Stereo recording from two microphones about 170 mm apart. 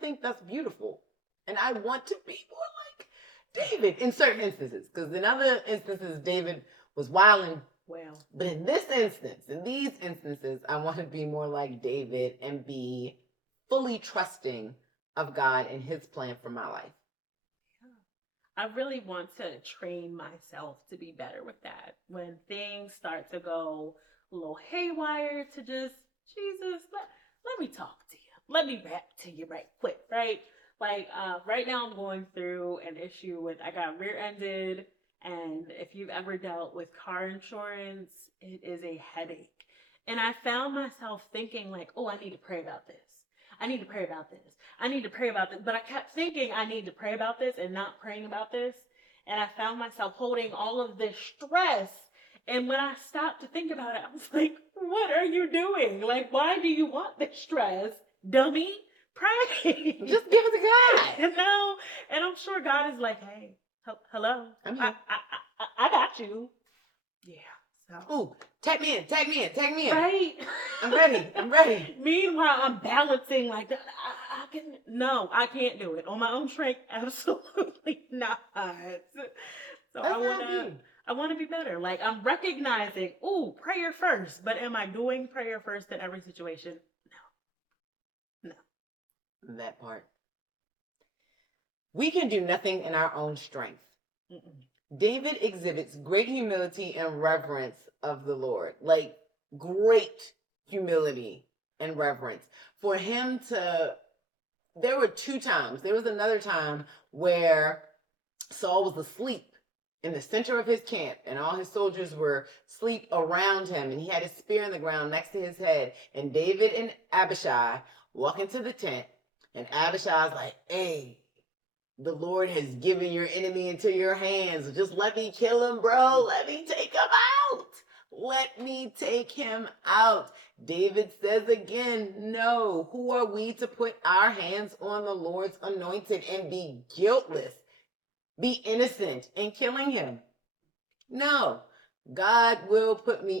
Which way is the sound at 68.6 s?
25° right (ahead or behind).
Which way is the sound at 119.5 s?
25° right (ahead or behind).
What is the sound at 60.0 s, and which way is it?
Speech, 25° right (ahead or behind).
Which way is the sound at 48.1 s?
10° left (ahead or behind).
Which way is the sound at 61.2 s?
10° left (ahead or behind).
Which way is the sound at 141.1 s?
25° right (ahead or behind).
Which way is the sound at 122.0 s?
20° right (ahead or behind).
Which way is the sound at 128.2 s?
25° right (ahead or behind).